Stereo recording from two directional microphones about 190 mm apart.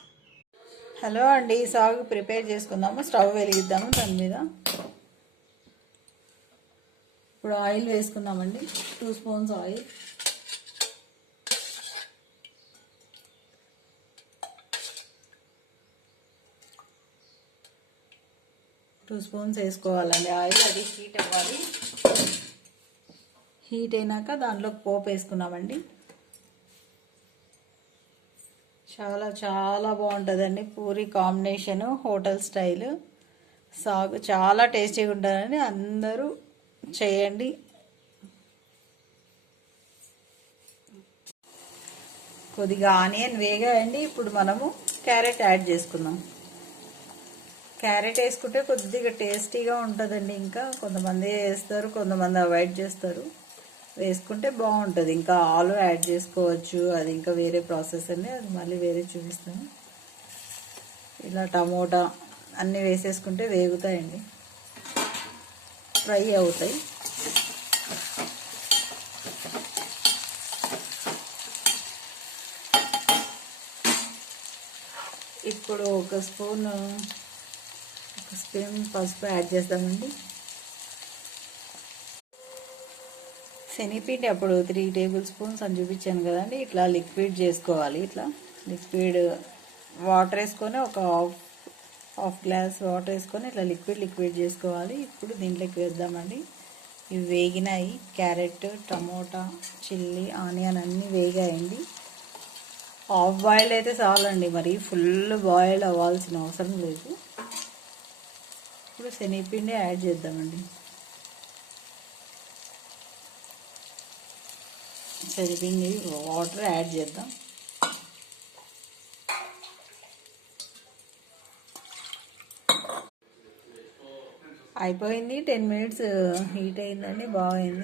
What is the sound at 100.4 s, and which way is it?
Dishes, 15° left (ahead or behind).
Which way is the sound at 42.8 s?
10° left (ahead or behind).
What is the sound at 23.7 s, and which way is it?
Speech, 25° right (ahead or behind).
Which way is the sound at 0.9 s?
5° left (ahead or behind).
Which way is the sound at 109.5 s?
5° left (ahead or behind).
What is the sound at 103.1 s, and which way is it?
Dishes, 10° left (ahead or behind).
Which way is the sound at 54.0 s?
15° left (ahead or behind).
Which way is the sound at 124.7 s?
Centre (ahead or behind).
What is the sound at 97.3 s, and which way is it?
Speech, centre (ahead or behind).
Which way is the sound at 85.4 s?
5° left (ahead or behind).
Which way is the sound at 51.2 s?
15° left (ahead or behind).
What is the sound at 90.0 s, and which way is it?
Dishes, 10° left (ahead or behind).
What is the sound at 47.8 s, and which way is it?
Speech, 10° left (ahead or behind).